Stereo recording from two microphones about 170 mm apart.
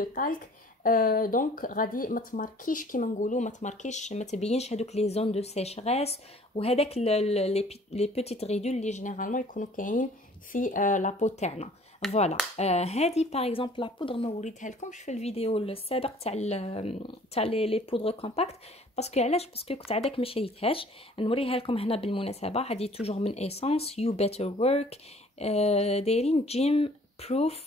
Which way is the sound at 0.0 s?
55° left (ahead or behind).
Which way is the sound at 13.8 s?
30° left (ahead or behind).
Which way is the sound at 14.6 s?
45° left (ahead or behind).